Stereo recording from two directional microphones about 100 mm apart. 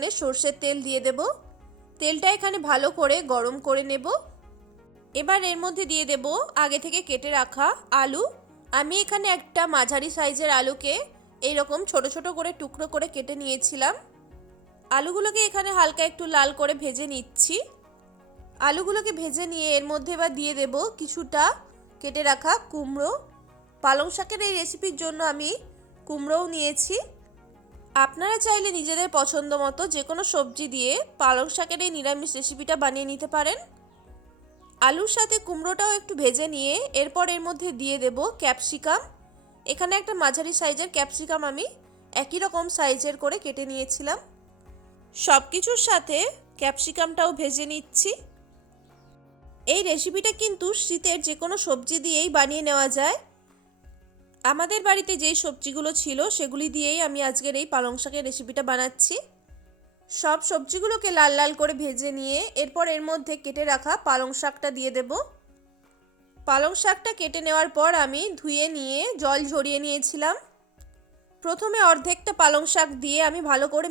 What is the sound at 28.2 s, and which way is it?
A woman's voice, 55° right (ahead or behind).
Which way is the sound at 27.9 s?
60° right (ahead or behind).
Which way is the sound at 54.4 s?
70° right (ahead or behind).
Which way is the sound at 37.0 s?
45° right (ahead or behind).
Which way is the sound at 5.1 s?
55° right (ahead or behind).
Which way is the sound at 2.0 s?
55° right (ahead or behind).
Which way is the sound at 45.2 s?
90° right.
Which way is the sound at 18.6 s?
45° right (ahead or behind).